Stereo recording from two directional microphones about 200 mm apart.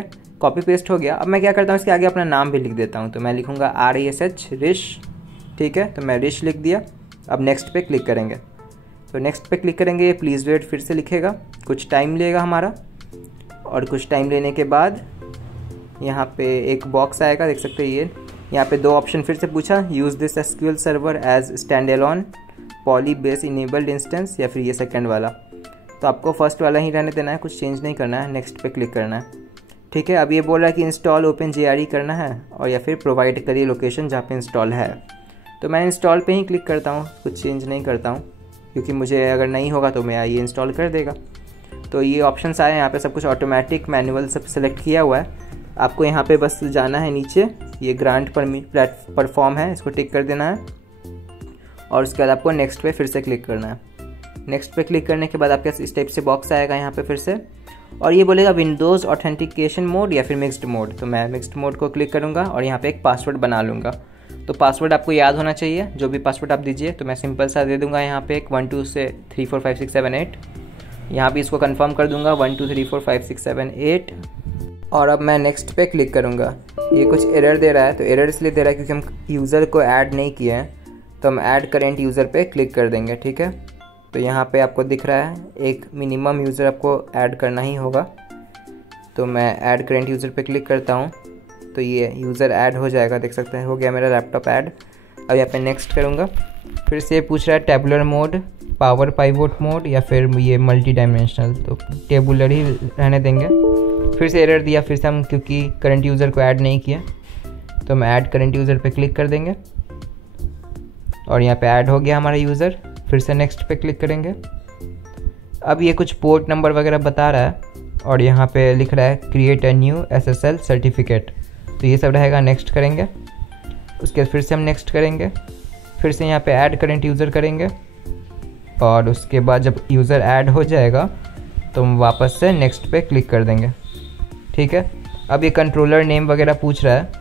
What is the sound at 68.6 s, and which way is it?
Speech, centre (ahead or behind).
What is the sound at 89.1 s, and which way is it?
Speech, 15° right (ahead or behind).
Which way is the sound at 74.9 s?
20° right (ahead or behind).